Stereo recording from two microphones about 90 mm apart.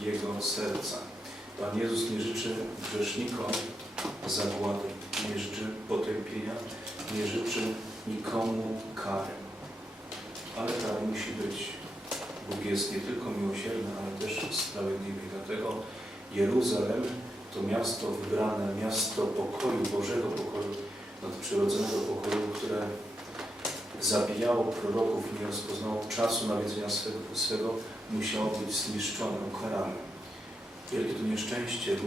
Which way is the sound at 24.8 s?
15° right (ahead or behind).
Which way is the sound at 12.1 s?
Centre (ahead or behind).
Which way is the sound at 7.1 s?
5° right (ahead or behind).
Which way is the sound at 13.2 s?
10° right (ahead or behind).